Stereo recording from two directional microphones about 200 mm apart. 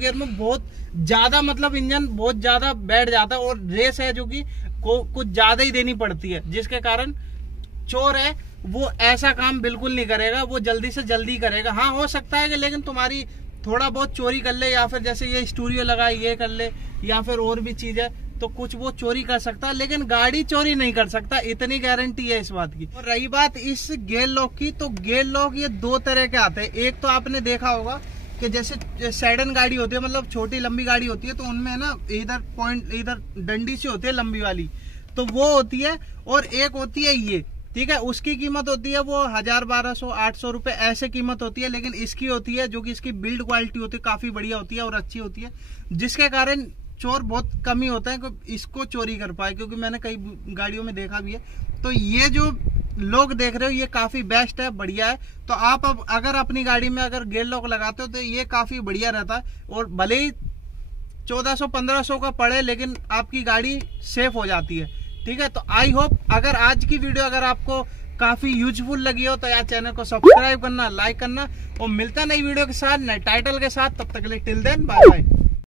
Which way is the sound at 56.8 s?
15° right (ahead or behind).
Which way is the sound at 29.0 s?
15° right (ahead or behind).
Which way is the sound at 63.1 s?
15° right (ahead or behind).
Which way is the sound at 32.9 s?
10° right (ahead or behind).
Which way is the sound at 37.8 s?
10° right (ahead or behind).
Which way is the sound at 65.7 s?
15° right (ahead or behind).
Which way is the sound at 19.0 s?
15° right (ahead or behind).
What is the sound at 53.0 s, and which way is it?
Speech, 15° right (ahead or behind).